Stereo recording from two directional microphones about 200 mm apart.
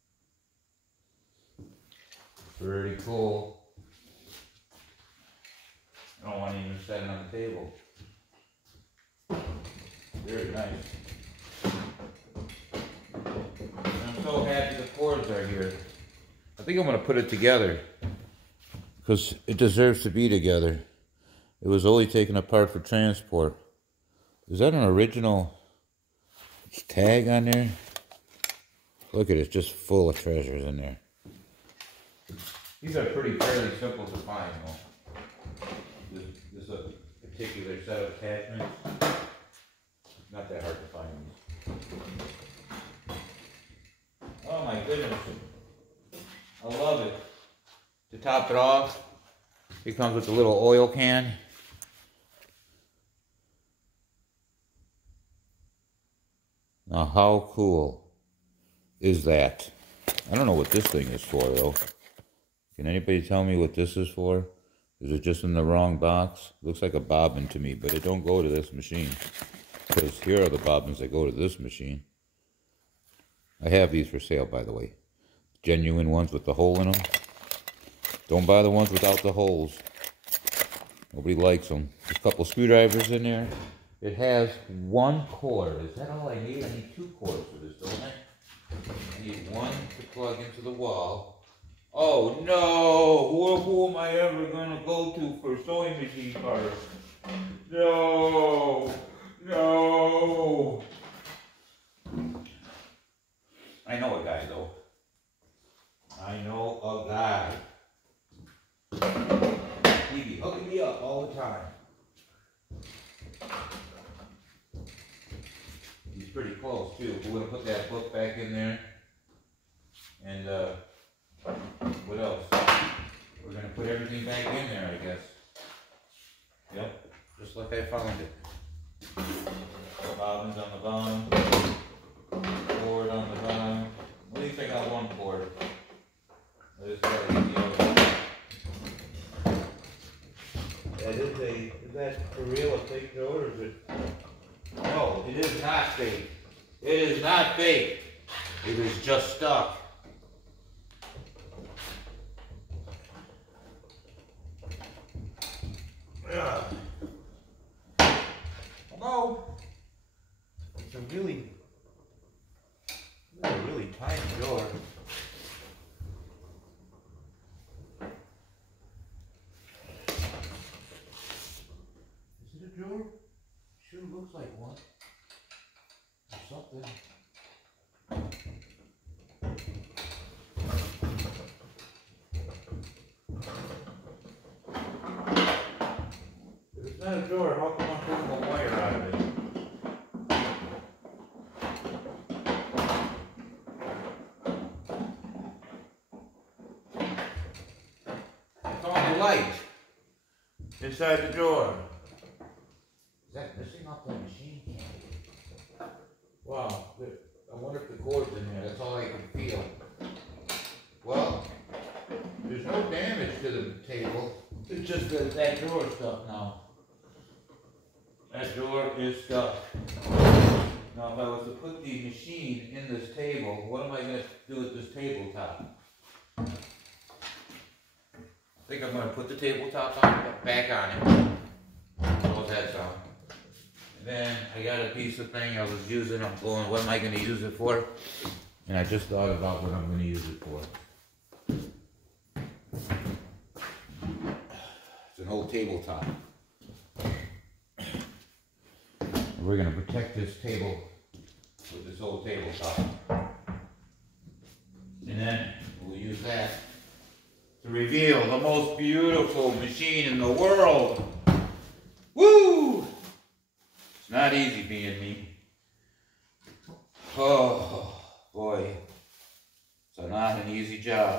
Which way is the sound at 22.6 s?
30° right (ahead or behind).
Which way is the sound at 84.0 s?
20° right (ahead or behind).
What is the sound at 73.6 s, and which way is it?
Speech, 35° right (ahead or behind).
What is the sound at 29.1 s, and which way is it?
Speech, 30° right (ahead or behind).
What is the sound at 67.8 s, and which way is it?
Speech, 40° right (ahead or behind).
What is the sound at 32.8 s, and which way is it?
Speech, centre (ahead or behind).